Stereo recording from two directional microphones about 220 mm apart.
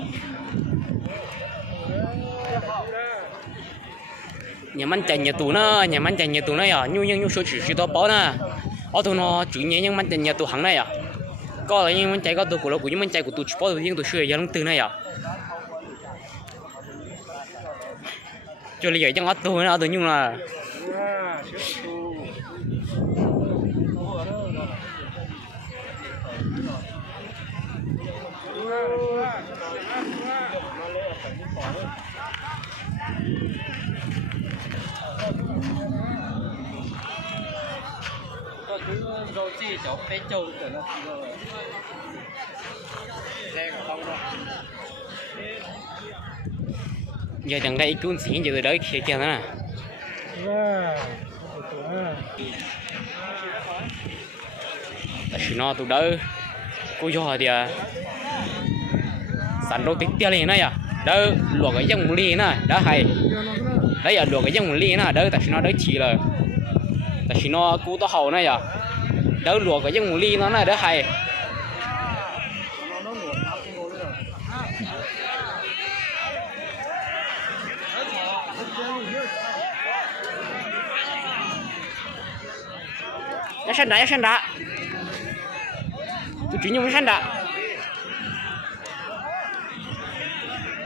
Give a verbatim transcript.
nhà mình chạy nhà tù nữa nhà mình chạy nhà tù này à nhu nhưng nhu số chỉ số đó bỏ nè ở tù nó chủ nhà nhưng mình chạy nhà tù hàng này à có là nhưng mình chạy có tù của nó của nhưng mình chạy của tù bỏ tù nhưng tù sửa giờ nó từ này à cho lý giải cho nó tù nó tù nhưng là rau chi cháu bé trâu được nó giờ đằng đây cuốn xỉn giờ đấy kia chưa nữa tại nó tụi đỡ cô do thì sản rau tít tia liền này à đỡ luộc cái giống ly nè đỡ hay đấy à luộc cái giống ly nè đỡ tại nó đỡ chỉ là tại nó cú to hậu này à đỡ luộc cái giống ly nó này đỡ hay要山打要山打就只用山打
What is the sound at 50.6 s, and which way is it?
Speech, 55° right (ahead or behind).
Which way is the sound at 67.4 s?
5° right (ahead or behind).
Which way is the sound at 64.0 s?
5° right (ahead or behind).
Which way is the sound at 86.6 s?
5° right (ahead or behind).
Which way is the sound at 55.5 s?
5° right (ahead or behind).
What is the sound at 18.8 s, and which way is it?
Speech, 5° right (ahead or behind).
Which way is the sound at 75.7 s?
40° right (ahead or behind).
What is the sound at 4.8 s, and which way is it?
Speech, 10° right (ahead or behind).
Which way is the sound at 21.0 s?
55° right (ahead or behind).